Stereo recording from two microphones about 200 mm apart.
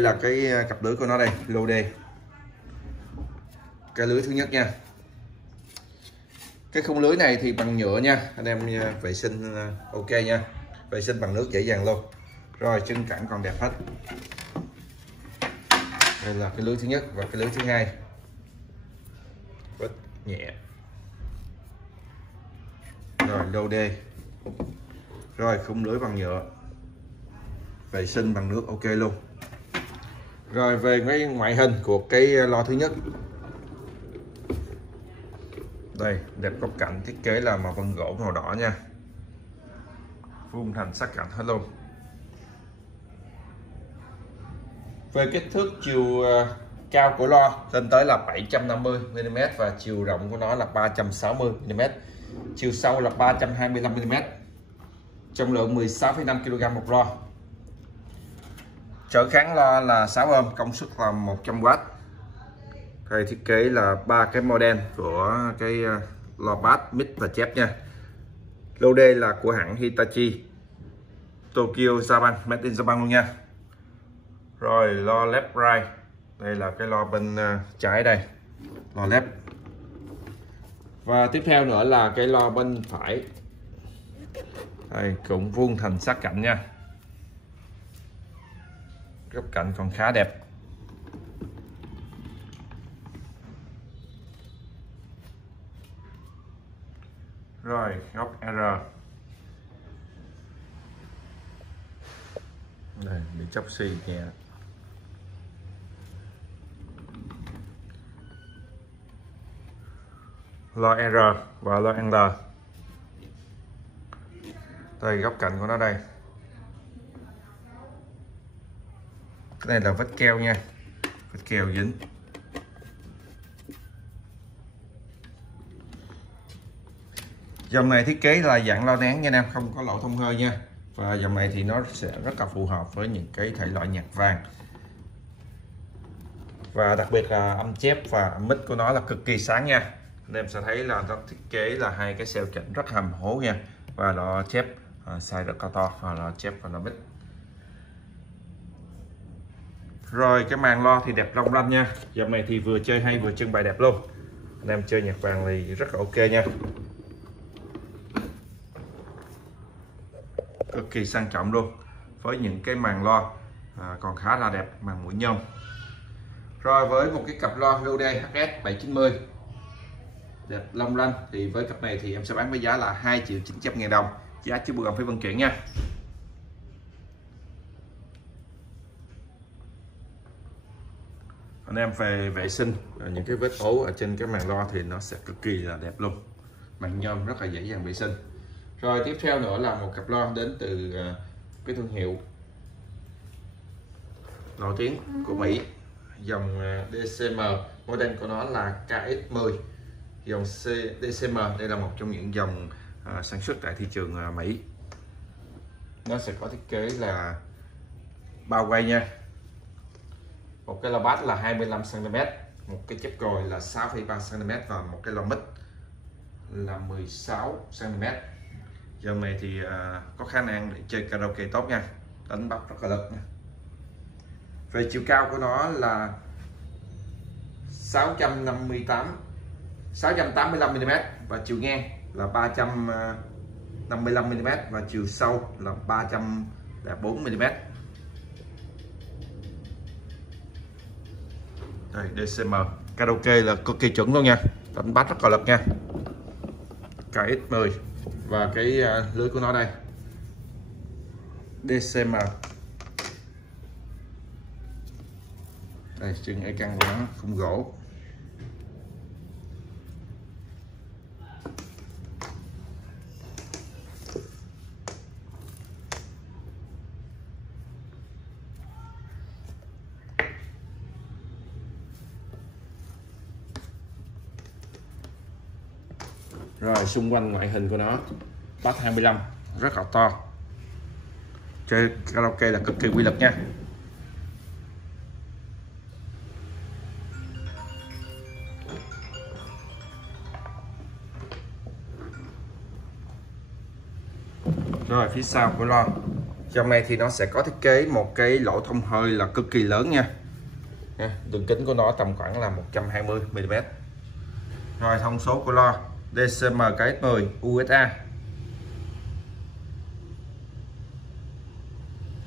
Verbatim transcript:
Là cái cặp lưới của nó đây, lô đề. Cái lưới thứ nhất nha. Cái khung lưới này thì bằng nhựa nha, anh em vệ sinh ok nha, vệ sinh bằng nước dễ dàng luôn. Rồi chân cẳng còn đẹp hết. Đây là cái lưới thứ nhất và cái lưới thứ hai. Vết nhẹ. Rồi lô đề. Rồi khung lưới bằng nhựa, vệ sinh bằng nước ok luôn. Rồi về cái ngoại hình của cái lo thứ nhất. Đây, đẹp góc cạnh, thiết kế là màu vân gỗ màu đỏ nha. Vuông thành sắc cạnh hết luôn. Về kích thước chiều cao của lo lên tới là bảy trăm năm mươi mi li mét và chiều rộng của nó là ba trăm sáu mươi mi li mét. Chiều sâu là ba trăm hai mươi lăm mi li mét. Trọng lượng mười sáu phẩy năm ki lô gam một lo. Trở kháng lo là sáu ôm, công suất là một trăm oát. Đây thiết kế là ba cái model của cái lo bass, mid và chép nha. Lô đề là của hãng Hitachi, Tokyo, Japan, made in Japan luôn nha. Rồi lo left right, đây là cái lo bên trái đây, lo left. Và tiếp theo nữa là cái lo bên phải. Đây cũng vuông thành sắc cạnh nha. Góc cạnh còn khá đẹp. Rồi góc R. Đây bị chóc xì nhẹ. Lo R và lo L. Đây góc cạnh của nó đây. Cái này là vết keo nha, vết keo dính. Dòng này thiết kế là dạng lo nén nha em, không có lỗ thông hơi nha. Và dòng này thì nó sẽ rất là phù hợp với những cái thể loại nhạc vàng. Và đặc biệt là âm chép và âm mic của nó là cực kỳ sáng nha. Anh em sẽ thấy là nó thiết kế là hai cái xeo chỉnh rất hầm hố nha. Và lo chép uh, size rất là to, và lo chép và lo mic. Rồi cái màn lo thì đẹp long lanh nha. Dòng này thì vừa chơi hay vừa trưng bày đẹp luôn. Anh em chơi nhạc vàng thì rất là ok nha. Cực kỳ sang trọng luôn, với những cái màn loa à, còn khá là đẹp, màn mũi nhôm. Rồi với một cái cặp loa vê u đê hát ét bảy chín mươi đẹp long lanh, thì với cặp này thì em sẽ bán với giá là hai triệu chín trăm ngàn đồng, giá chưa bao gồm phí vận chuyển nha. Anh em về vệ sinh những cái vết ố ở trên cái màn loa thì nó sẽ cực kỳ là đẹp luôn, màn nhôm rất là dễ dàng vệ sinh. Rồi tiếp theo nữa là một cặp loa đến từ cái thương hiệu nổi tiếng của Mỹ, dòng đê xê em, model của nó là K S mười. Dòng đê xê em đây là một trong những dòng uh, sản xuất tại thị trường uh, Mỹ. Nó sẽ có thiết kế là bao quay nha, một cái loa bass là hai mươi lăm xăng ti mét, một cái chép còi là sáu phẩy ba xăng ti mét và một cái loa mic là mười sáu xăng ti mét. Dòng này thì uh, có khả năng để chơi karaoke tốt nha, đánh bắt rất là lực nha. Về chiều cao của nó là sáu trăm năm mươi tám, sáu trăm tám mươi lăm mi li mét và chiều ngang là ba trăm năm mươi lăm mi li mét và chiều sâu là ba trăm lẻ bốn mi li mét. Đây, đê xê em karaoke là cực kỳ chuẩn luôn nha, đánh bass rất là lực nha. K S mười và cái uh, lưới của nó đây đê xê em. Đây, chân e căng của nó khung gỗ. Rồi xung quanh ngoại hình của nó, bass hai mươi lăm rất là to, chơi karaoke là cực kỳ quy lực nha. Rồi phía sau của loa, trong này thì nó sẽ có thiết kế một cái lỗ thông hơi là cực kỳ lớn nha. Đường kính của nó tầm khoảng là một trăm hai mươi mi li mét. Rồi thông số của loa đê xê em K S mười u ét a.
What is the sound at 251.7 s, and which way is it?
Speech, 15° left (ahead or behind).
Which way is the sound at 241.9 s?
Centre (ahead or behind).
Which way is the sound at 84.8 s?
15° left (ahead or behind).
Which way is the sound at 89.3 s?
5° left (ahead or behind).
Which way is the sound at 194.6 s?
5° left (ahead or behind).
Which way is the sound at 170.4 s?
20° left (ahead or behind).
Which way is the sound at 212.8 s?
10° left (ahead or behind).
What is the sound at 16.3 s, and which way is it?
Speech, 25° left (ahead or behind).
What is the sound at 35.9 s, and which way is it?
Speech, 20° left (ahead or behind).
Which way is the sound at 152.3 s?
30° right (ahead or behind).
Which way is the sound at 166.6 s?
15° left (ahead or behind).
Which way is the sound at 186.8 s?
25° left (ahead or behind).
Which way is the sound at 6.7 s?
20° left (ahead or behind).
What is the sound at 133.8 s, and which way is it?
Speech, 25° left (ahead or behind).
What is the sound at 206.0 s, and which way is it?
Speech, 25° left (ahead or behind).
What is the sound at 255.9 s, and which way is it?
A man's voice, 25° left (ahead or behind).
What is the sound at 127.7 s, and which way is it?
Speech, 20° left (ahead or behind).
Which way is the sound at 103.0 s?
10° right (ahead or behind).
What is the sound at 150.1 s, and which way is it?
Speech, centre (ahead or behind).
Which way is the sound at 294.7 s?
10° left (ahead or behind).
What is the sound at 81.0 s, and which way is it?
Speech, 35° left (ahead or behind).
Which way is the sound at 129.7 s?
30° left (ahead or behind).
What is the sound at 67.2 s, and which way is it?
Speech, 10° left (ahead or behind).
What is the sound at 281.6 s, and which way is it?
Speech, 15° left (ahead or behind).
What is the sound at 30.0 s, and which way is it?
A man's voice, 25° left (ahead or behind).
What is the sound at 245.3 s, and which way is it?
Speech, 15° left (ahead or behind).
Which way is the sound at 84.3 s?
Centre (ahead or behind).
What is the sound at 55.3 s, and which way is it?
A man's voice, 25° left (ahead or behind).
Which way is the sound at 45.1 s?
35° left (ahead or behind).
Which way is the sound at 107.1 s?
Centre (ahead or behind).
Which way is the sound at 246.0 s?
10° left (ahead or behind).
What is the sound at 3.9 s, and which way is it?
Speech, 15° left (ahead or behind).